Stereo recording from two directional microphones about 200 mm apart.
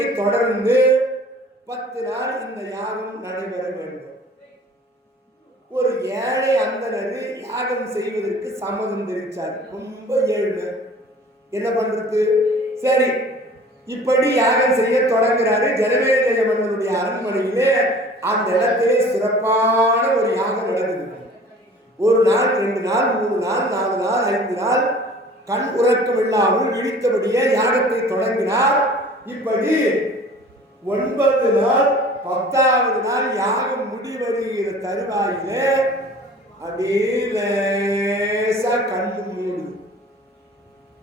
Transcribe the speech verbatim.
தொடர்ந்து பத்து நாள் இந்த யாகம் நடைபெற வேண்டும். ஒரு ஏழை அந்தனர் யாகம் செய்வதற்கு சம்மதம் தெரிவித்தார். ரொம்ப ஏழ்மை, என்ன பண்றது? சரி, இப்படி யாகம் செய்ய தொடங்குறாரு. ஜனமேஜய மன்னனுடைய அரண்மனையிலே அந்த இடத்திலே சிறப்பான ஒரு யாகம் நடக்குது. ஒரு நாள், ரெண்டு நாள், மூணு நாள், நாலு நாள், ஐந்து நாள் கண் உறக்கம் இல்லாமல் விழித்தபடியே யாகத்தை தொடங்கினார். இப்படி ஒன்பது நாள், பத்தாவது நாள் யாகம் முடிவருகிற தருவாயிலே அப்படியே லேசா கண்ணு மூடுது.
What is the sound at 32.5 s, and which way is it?
A man's voice, 15° right (ahead or behind).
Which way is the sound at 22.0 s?
15° right (ahead or behind).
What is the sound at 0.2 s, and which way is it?
A man's voice, 10° right (ahead or behind).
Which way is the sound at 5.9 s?
15° right (ahead or behind).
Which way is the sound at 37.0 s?
15° right (ahead or behind).